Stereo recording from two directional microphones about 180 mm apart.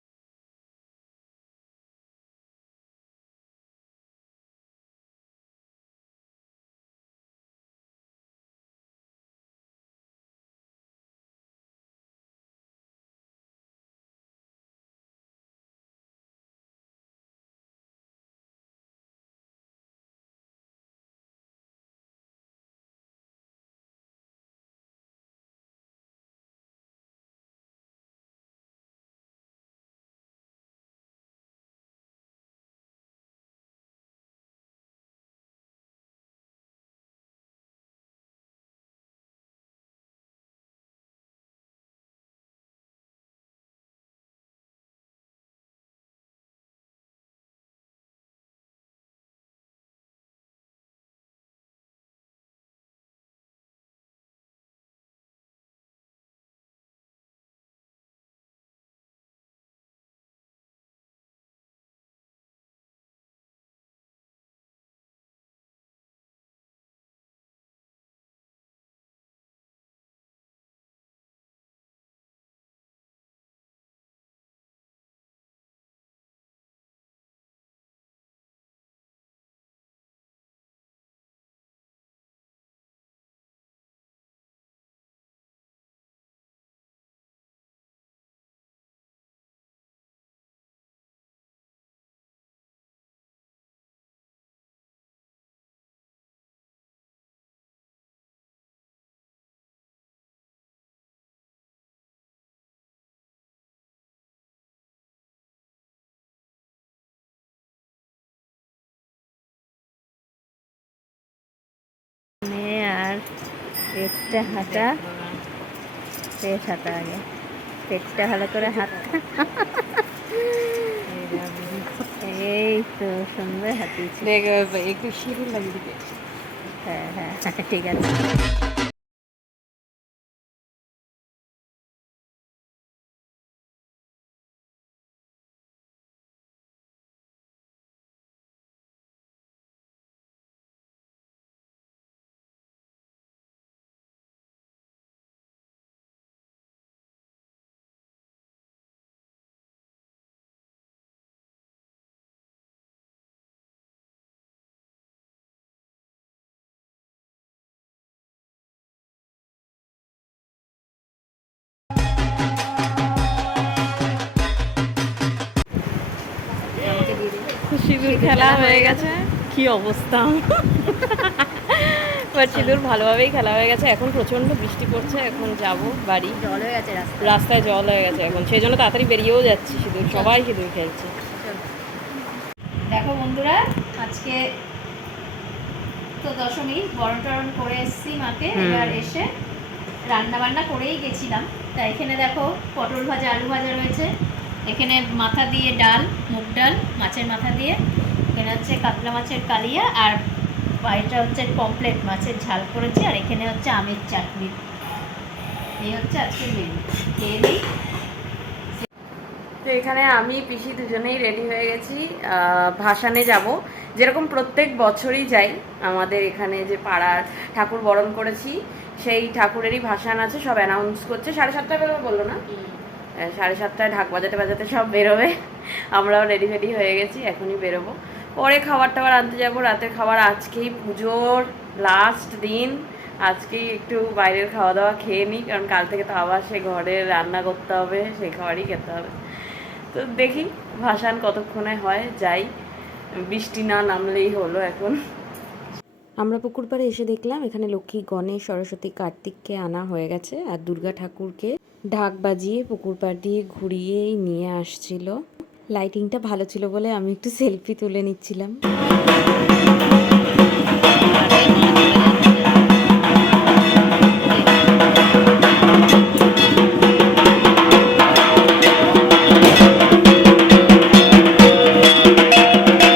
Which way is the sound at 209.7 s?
15° right (ahead or behind).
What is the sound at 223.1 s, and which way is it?
A woman's voice, 10° right (ahead or behind).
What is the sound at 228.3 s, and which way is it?
A woman's voice, 5° right (ahead or behind).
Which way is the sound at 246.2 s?
25° left (ahead or behind).